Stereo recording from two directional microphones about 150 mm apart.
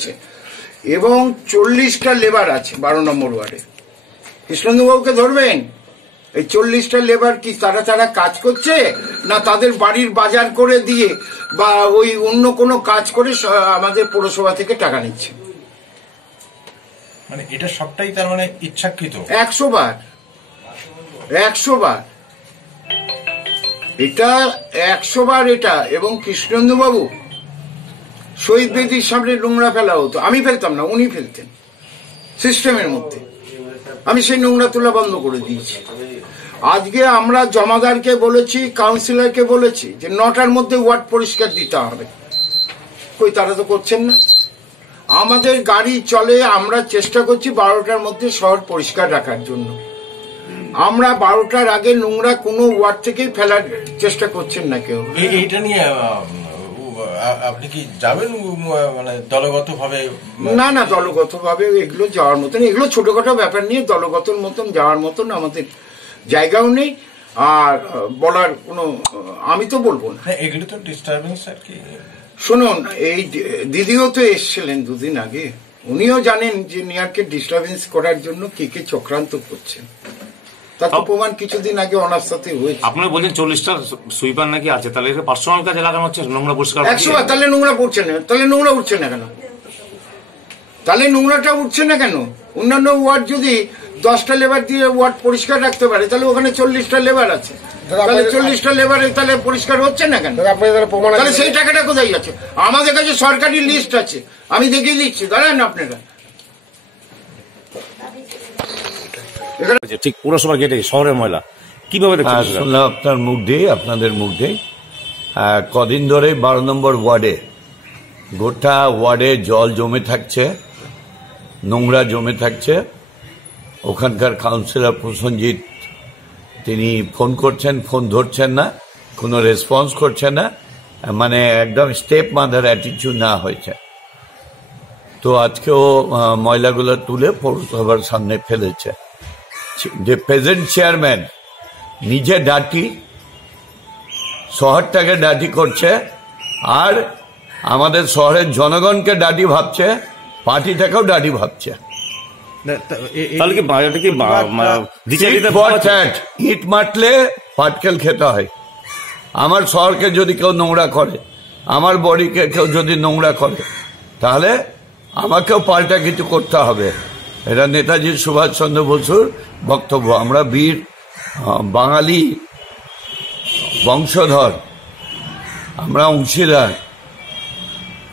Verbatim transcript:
এবং চল্লিশটা লেবার আছে বারো নম্বর ওয়ার্ডে। কৃষ্ণেন্দুবাবুকে ধরবেন। এই চল্লিশটা লেবার কি তারা তারা কাজ করছে, না তাদের বাড়ির বাজার করে দিয়ে বা ওই অন্য কোনো কাজ করে আমাদের পৌরসভা থেকে টাকা নিচ্ছে? মানে এটা সবটাই তার মানে ইচ্ছাকৃত। একশো বার একশো বার এটা একশো বার এটা। এবং কৃষ্ণেন্দুবাবু শহীদ বেদির সামনে নোংরা ফেলা হতো, আমি ফেলতাম না, উনি ফেলতেন সিস্টেমের মধ্যে। আমি সেই নোংরা তোলা বন্ধ করে দিয়েছি। আজকে আমরা জমাদারকে বলেছি, কাউন্সিলরকে বলেছি যে নটার মধ্যে ওয়ার্ড পরিষ্কার দিতে হবে, কই তারা তো করছেন না। আমাদের গাড়ি চলে, আমরা চেষ্টা করছি বারোটার মধ্যে শহর পরিষ্কার রাখার জন্য। আমরা বারোটার আগে নোংরা কোনো ওয়ার্ড থেকেই ফেলার চেষ্টা করছেন না কেউ। এইটা নিয়ে আপনি কি যাবেন মানে দলগত ভাবে? না না, দলগত ভাবে এগুলো যাওয়ার মতন, এগুলো ছোটখাটো ব্যাপার নিয়ে দলগতর মতন যাওয়ার মতন আমাদের জায়গাও নেই আর বলার কোনো, আমি তো বলবো না। এগুলো তো ডিস্টারবেন্স আর কি। শুনুন, এই দিদিও তো এসছিলেন দুদিন আগে, উনিও জানেন যে নিয়ারকে ডিস্টারবেন্স করার জন্য কে কে চক্রান্ত করছেন। তার প্রমাণ কিছুদিন আগে ওনার সাথে হয়েছে। আপনি বলছেন চল্লিশটা সুইপার নাকি আছে, তাহলে পার্সোনাল কাজে লাগানো হচ্ছে নোংরা পরিষ্কার। একশো বার তাহলে নোংরা পড়ছে না, তাহলে নোংরা উঠছে না কেন? তাহলে নোংরাটা উঠছে না কেন? অন্যান্য ওয়ার্ড যদি দশটা লেবার দিয়ে ওয়ার্ড পরিষ্কার রাখতে পারে, তাহলে ওখানে চল্লিশটা লেবার আছে, তাহলে চল্লিশটা লেবারে তাহলে পরিষ্কার হচ্ছে না কেন? তাহলে সেই টাকাটা কোথায় যাচ্ছে? আমাদের কাছে সরকারি লিস্ট আছে, আমি দেখিয়ে দিচ্ছি, দাঁড়ান আপনারা। ঠিক পৌরসভা গেটে শহরের ময়লা কিভাবে শুনলাম আপনার মুখ দিয়ে, আপনাদের মুখ দিয়ে। কদিন ধরে বারো নম্বর ওয়ার্ডে গোটা ওয়ার্ডে জল জমে থাকছে, নোংরা জমে থাকছে। ওখানকার কাউন্সিলর প্রসেনজিৎ তিনি ফোন করছেন, ফোন ধরছেন না, কোনো রেসপন্স করছেন না, মানে একদম স্টেপ মাদার অ্যাটিটিউড না হয়েছে। তো আজকেও ময়লাগুলো তুলে পৌরসভার সামনে ফেলেছে। যে প্রেজেন্ট চেয়ারম্যান নিজে ডাটি, শহরটাকে ডাটি করছে আর আমাদের শহরের জনগণকে ডাটি ভাবছে, পার্টিটাকেও ডাটি ভাবছে। ইট মারলে পাটকেল খেতে হয়। আমার শহরকে যদি কেউ নোংরা করে, আমার বডিকে কেউ যদি নোংরা করে, তাহলে আমাকেও পাল্টা কিছু করতে হবে। এটা নেতাজি সুভাষচন্দ্র বসুর বক্তব্য। আমরা বীর বাঙালি বংশধর, আমরা অংশীদার।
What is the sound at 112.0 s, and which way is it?
A man's voice, 15° right (ahead or behind).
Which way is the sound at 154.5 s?
55° right (ahead or behind).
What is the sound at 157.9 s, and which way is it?
A man's voice, 40° right (ahead or behind).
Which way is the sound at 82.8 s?
50° right (ahead or behind).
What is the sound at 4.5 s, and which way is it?
A man's voice, 15° right (ahead or behind).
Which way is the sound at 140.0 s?
35° right (ahead or behind).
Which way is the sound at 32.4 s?
10° right (ahead or behind).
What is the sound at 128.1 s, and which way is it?
Speech, 35° right (ahead or behind).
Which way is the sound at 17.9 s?
45° right (ahead or behind).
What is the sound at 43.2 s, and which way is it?
Speech, 10° right (ahead or behind).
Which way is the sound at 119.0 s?
40° right (ahead or behind).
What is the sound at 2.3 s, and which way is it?
A man's voice, 10° right (ahead or behind).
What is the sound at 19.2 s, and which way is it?
A man's voice, 10° right (ahead or behind).